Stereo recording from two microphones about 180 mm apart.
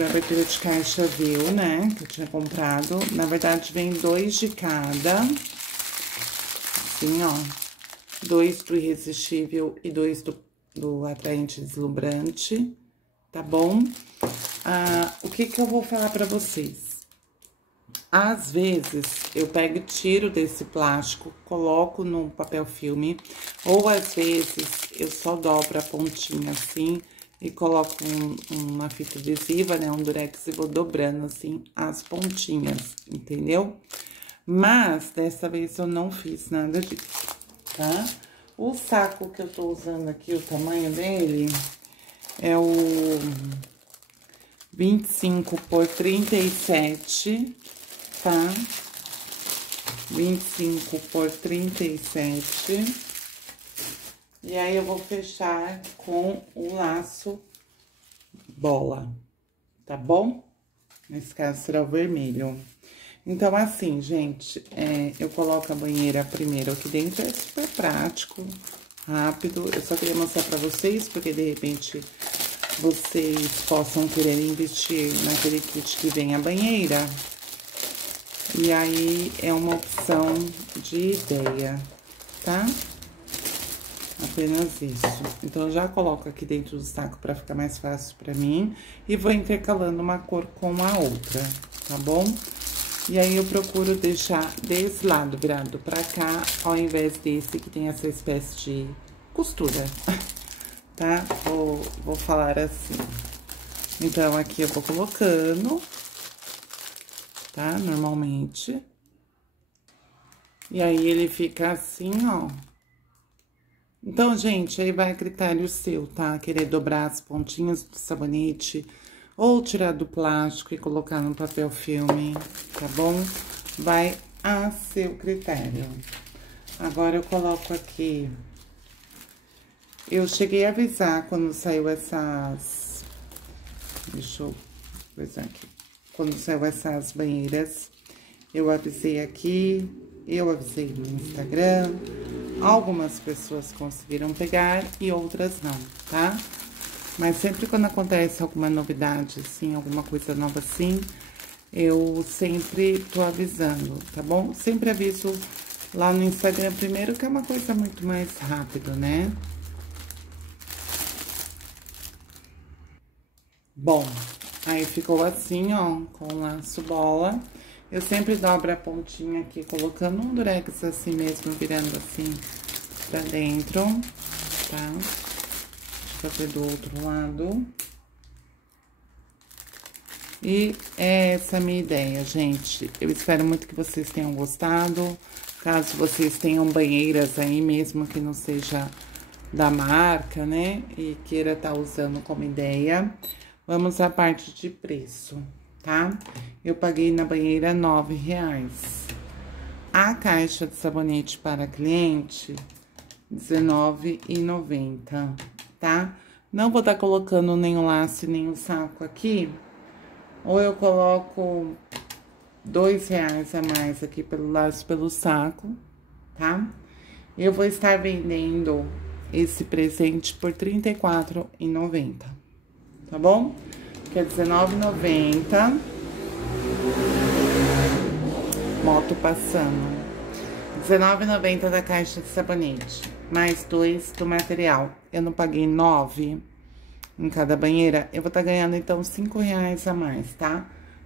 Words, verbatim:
abertura de caixa viu, né? Que eu tinha comprado. Na verdade, vem dois de cada. Assim, ó. Dois do irresistível e dois do, do atraente deslumbrante. Tá bom? Ah, o que que eu vou falar pra vocês? Às vezes, eu pego e tiro desse plástico, coloco no papel filme. Ou, às vezes, eu só dobro a pontinha assim... E coloco um, uma fita adesiva, né, um durex, e vou dobrando, assim, as pontinhas, entendeu? Mas, dessa vez, eu não fiz nada disso, tá? O saco que eu tô usando aqui, o tamanho dele, é o vinte e cinco por trinta e sete, tá? vinte e cinco por trinta e sete... E aí, eu vou fechar com o laço bola, tá bom? Nesse caso, será o vermelho. Então, assim, gente, é, eu coloco a banheira primeiro aqui dentro, é super prático, rápido. Eu só queria mostrar pra vocês, porque de repente vocês possam querer investir naquele kit que vem a banheira. E aí, é uma opção de ideia, tá? Apenas isso. Então, eu já coloco aqui dentro do saco pra ficar mais fácil pra mim. E vou intercalando uma cor com a outra, tá bom? E aí, eu procuro deixar desse lado virado pra cá, ao invés desse que tem essa espécie de costura, tá? Vou, vou falar assim. Então, aqui eu vou colocando, tá? Normalmente. E aí, ele fica assim, ó. Então, gente, aí vai a critério seu, tá? Querer dobrar as pontinhas do sabonete ou tirar do plástico e colocar no papel filme, tá bom? Vai a seu critério. Agora, eu coloco aqui... Eu cheguei a avisar quando saiu essas... Deixa eu coisar aqui. Quando saiu essas banheiras, eu avisei aqui, eu avisei no Instagram... Algumas pessoas conseguiram pegar e outras não, tá? Mas sempre quando acontece alguma novidade, assim, alguma coisa nova assim, eu sempre tô avisando, tá bom? Sempre aviso lá no Instagram primeiro, que é uma coisa muito mais rápido, né? Bom, aí ficou assim, ó, com o laço bola. Eu sempre dobro a pontinha aqui, colocando um durex assim mesmo, virando assim pra dentro, tá? Deixa eu fazer do outro lado. E é essa a minha ideia, gente. Eu espero muito que vocês tenham gostado. Caso vocês tenham banheiras aí, mesmo que não seja da marca, né? E queira estar usando como ideia. Vamos à parte de preço. Tá? Eu paguei na banheira nove reais. A caixa de sabonete para cliente, dezenove reais e noventa centavos, tá? Não vou estar colocando nem o laço e nem o saco aqui. Ou eu coloco dois reais a mais aqui pelo laço e pelo saco, tá? Eu vou estar vendendo esse presente por trinta e quatro reais e noventa centavos, tá bom? Que é dezenove reais e noventa centavos. Moto passando. dezenove reais e noventa centavos da caixa de sabonete. Mais dois do material. Eu não paguei nove em cada banheira. Eu vou estar ganhando, então, cinco reais a mais, tá?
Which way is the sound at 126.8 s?
50° right (ahead or behind).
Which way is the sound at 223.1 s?
50° right (ahead or behind).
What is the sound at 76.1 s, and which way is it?
Speech, 40° right (ahead or behind).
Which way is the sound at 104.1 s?
40° right (ahead or behind).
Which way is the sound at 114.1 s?
35° right (ahead or behind).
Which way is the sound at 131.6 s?
40° right (ahead or behind).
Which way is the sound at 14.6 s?
45° right (ahead or behind).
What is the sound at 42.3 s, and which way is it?
Speech, 40° right (ahead or behind).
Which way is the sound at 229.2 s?
45° right (ahead or behind).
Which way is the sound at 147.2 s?
55° right (ahead or behind).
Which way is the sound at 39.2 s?
25° right (ahead or behind).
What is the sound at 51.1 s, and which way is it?
Speech, 50° right (ahead or behind).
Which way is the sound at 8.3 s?
40° right (ahead or behind).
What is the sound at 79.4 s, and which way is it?
Speech, 40° right (ahead or behind).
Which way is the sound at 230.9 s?
55° right (ahead or behind).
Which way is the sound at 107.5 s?
35° right (ahead or behind).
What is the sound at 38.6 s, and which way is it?
Speech, 45° right (ahead or behind).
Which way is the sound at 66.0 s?
35° right (ahead or behind).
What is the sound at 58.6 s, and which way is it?
Speech, 35° right (ahead or behind).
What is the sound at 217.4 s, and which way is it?
A woman's voice, 50° right (ahead or behind).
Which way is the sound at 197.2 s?
50° right (ahead or behind).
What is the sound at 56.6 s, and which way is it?
Speech, 50° right (ahead or behind).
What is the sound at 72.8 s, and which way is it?
Speech, 40° right (ahead or behind).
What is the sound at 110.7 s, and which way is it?
Speech, 35° right (ahead or behind).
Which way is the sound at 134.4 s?
45° right (ahead or behind).